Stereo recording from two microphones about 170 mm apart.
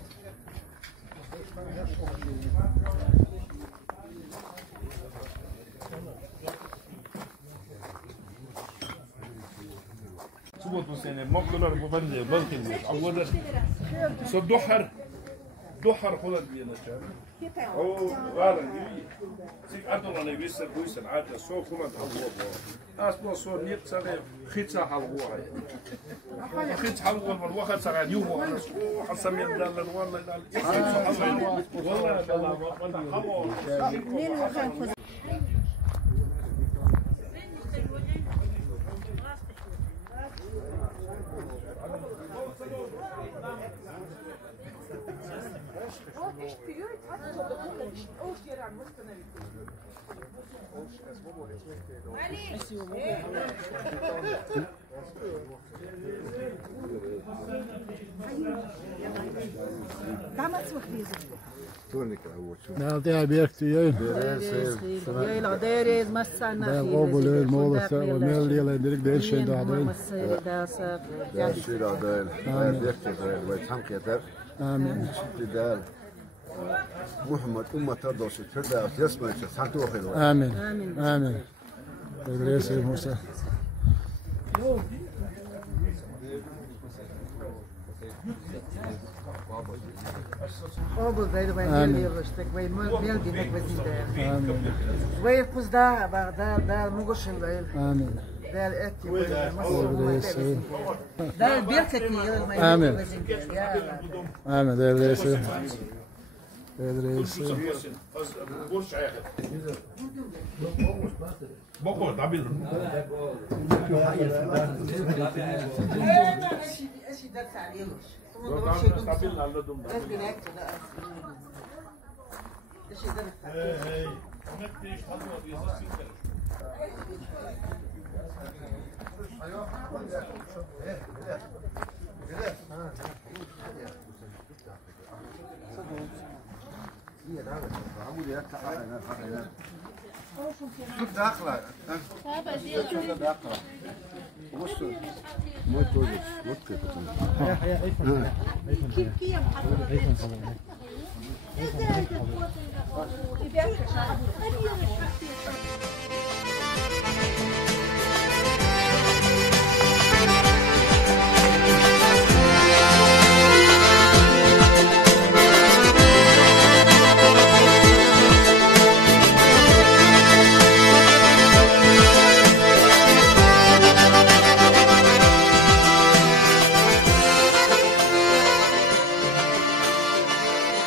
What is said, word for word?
سنة مقلر ببني بلكن عودت سدحر دحر خلد بينا شان أو غالب سيك أدنى نبيس البويس العادة سو كمان حلوة أصلا سو نيت سنة خيتها حلوة هاي خيت حلوة من وقت سنة يوم أنا سو حسمي دال والله دال والله دال والله Nou, det blir ikke gjør. Jeg la dere massene. Det er overløy mål og så og mer lille enn det er skjønt av det. Det er så. Det er skjønt av det. Det er virkelig det var tanke der. Amen. Det der. محمد أمة تدرس تبدأ تسمع تسانتوه. آمين. آمين. تدريس موسى. Obo da vai ali, что vai мел динек возинда. Амин. Vai кузда, да, да, мугошин да. Амин. Да, эти مسؤول. Да, биркати يوم ما возинда. Амин, да, лесе. Edresi. Boko tabil. شوف داخله شوف داخله وش مو كويس مو كويس يا يا كيف كيف محمد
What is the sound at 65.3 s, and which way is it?
Speech, centre (ahead or behind).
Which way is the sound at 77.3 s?
15° left (ahead or behind).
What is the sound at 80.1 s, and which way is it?
Speech, centre (ahead or behind).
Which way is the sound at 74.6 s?
Centre (ahead or behind).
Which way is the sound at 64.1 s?
20° left (ahead or behind).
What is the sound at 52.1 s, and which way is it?
Speech, 55° right (ahead or behind).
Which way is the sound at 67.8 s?
5° left (ahead or behind).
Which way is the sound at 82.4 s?
Centre (ahead or behind).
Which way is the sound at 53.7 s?
45° right (ahead or behind).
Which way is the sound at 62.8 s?
Centre (ahead or behind).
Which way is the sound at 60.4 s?
10° right (ahead or behind).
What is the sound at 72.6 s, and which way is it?
Speech, 20° left (ahead or behind).